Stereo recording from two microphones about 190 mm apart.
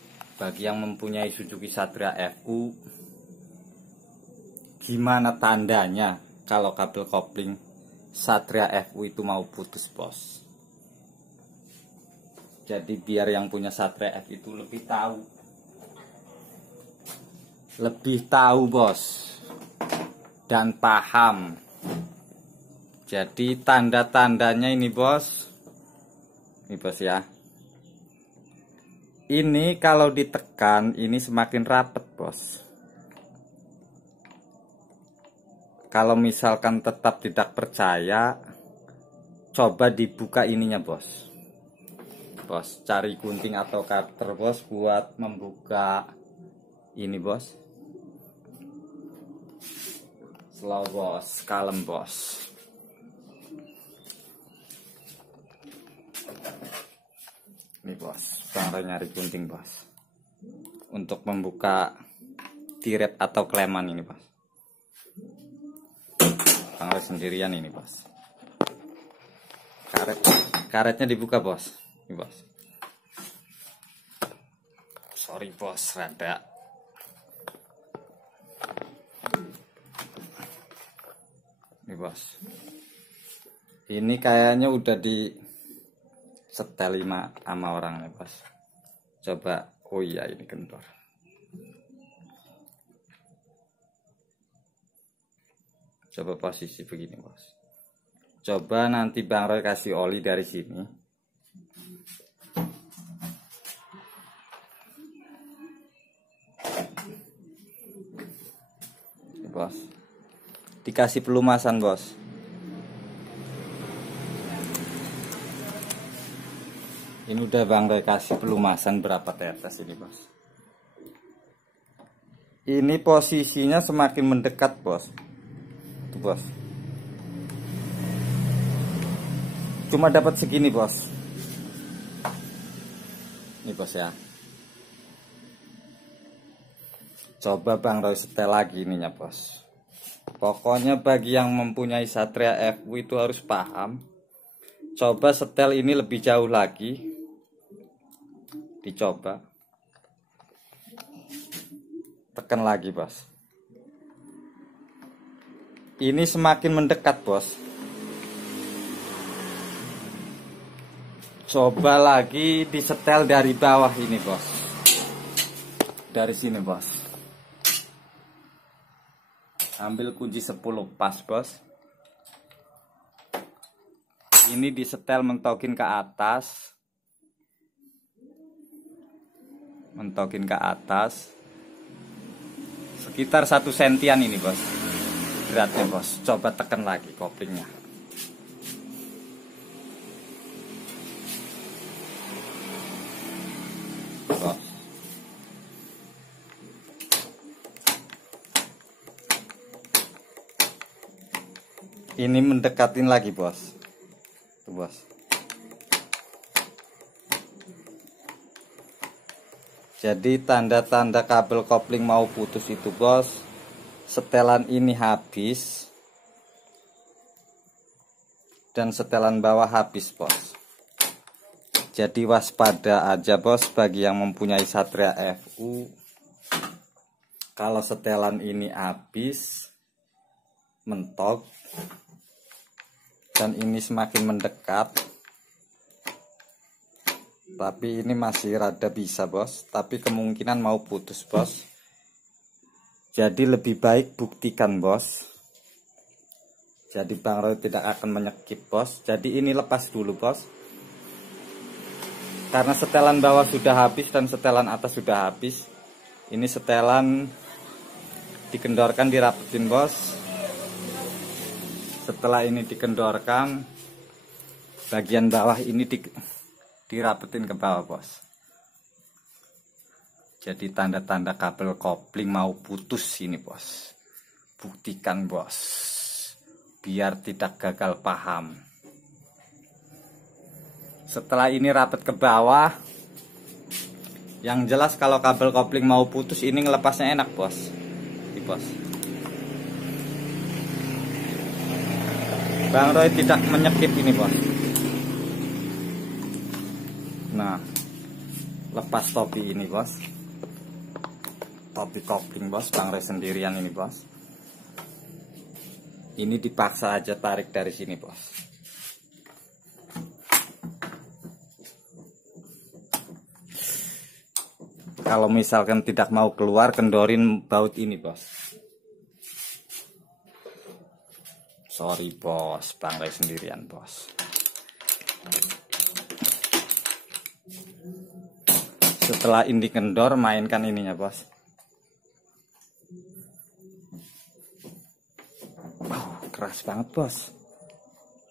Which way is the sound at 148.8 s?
10° right (ahead or behind).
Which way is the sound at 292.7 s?
Centre (ahead or behind).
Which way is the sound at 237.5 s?
Centre (ahead or behind).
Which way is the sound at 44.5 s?
40° right (ahead or behind).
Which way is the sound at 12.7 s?
25° right (ahead or behind).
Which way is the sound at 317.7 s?
35° right (ahead or behind).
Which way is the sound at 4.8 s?
10° right (ahead or behind).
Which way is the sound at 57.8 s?
15° right (ahead or behind).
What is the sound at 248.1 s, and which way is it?
A man's voice, 15° right (ahead or behind).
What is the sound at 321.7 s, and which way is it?
Speech, 30° right (ahead or behind).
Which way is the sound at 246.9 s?
15° right (ahead or behind).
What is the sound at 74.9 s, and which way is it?
Speech, centre (ahead or behind).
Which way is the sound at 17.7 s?
25° right (ahead or behind).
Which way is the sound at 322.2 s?
15° right (ahead or behind).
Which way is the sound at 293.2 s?
Centre (ahead or behind).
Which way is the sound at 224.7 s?
15° right (ahead or behind).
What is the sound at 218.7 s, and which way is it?
Speech, 5° right (ahead or behind).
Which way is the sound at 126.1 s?
10° right (ahead or behind).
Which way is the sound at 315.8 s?
15° left (ahead or behind).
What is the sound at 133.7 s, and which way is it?
A man's voice, 20° right (ahead or behind).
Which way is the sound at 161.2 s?
10° right (ahead or behind).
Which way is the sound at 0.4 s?
5° right (ahead or behind).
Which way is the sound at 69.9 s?
15° left (ahead or behind).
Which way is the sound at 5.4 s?
25° right (ahead or behind).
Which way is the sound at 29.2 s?
10° left (ahead or behind).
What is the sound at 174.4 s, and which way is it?
Speech, 5° right (ahead or behind).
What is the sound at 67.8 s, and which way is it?
Music, 15° left (ahead or behind).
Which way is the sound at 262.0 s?
10° right (ahead or behind).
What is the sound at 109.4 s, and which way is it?
Music, 10° right (ahead or behind).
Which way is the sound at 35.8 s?
10° left (ahead or behind).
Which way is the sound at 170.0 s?
20° right (ahead or behind).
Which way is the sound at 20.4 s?
20° right (ahead or behind).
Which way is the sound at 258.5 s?
5° right (ahead or behind).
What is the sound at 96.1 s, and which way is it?
Speech, 5° right (ahead or behind).